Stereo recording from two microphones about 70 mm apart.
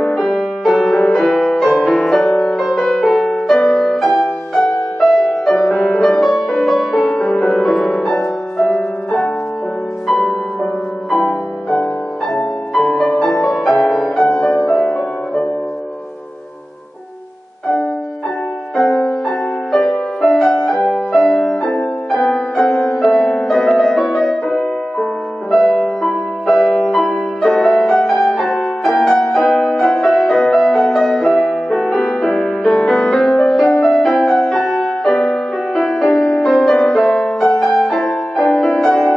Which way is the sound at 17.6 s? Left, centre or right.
Left.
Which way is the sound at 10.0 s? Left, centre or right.
Centre.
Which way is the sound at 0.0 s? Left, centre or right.
Centre.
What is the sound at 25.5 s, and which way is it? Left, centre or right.
Music, centre.